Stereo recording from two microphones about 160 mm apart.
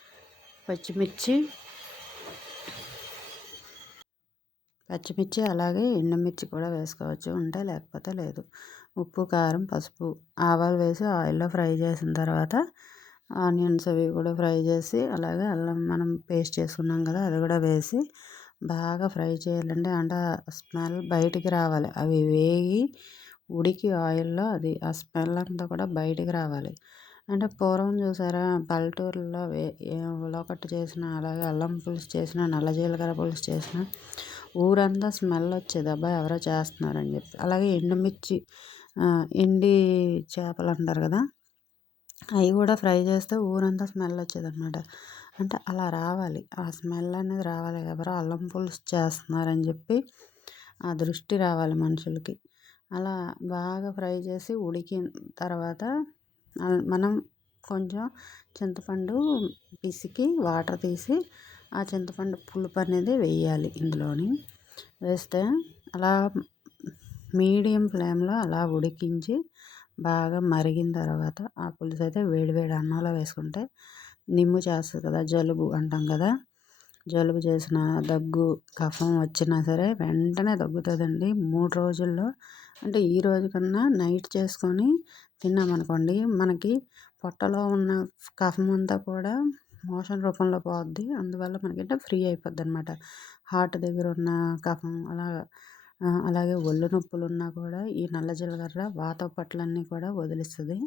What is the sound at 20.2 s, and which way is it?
Speech, 25° left (ahead or behind).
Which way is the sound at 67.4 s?
30° left (ahead or behind).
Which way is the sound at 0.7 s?
5° left (ahead or behind).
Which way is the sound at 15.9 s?
10° left (ahead or behind).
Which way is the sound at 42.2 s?
35° left (ahead or behind).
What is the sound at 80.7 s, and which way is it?
Speech, 25° left (ahead or behind).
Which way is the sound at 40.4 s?
35° left (ahead or behind).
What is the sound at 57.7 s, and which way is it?
Speech, 20° left (ahead or behind).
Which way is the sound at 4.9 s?
25° left (ahead or behind).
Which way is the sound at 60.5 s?
25° left (ahead or behind).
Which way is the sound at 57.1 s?
10° left (ahead or behind).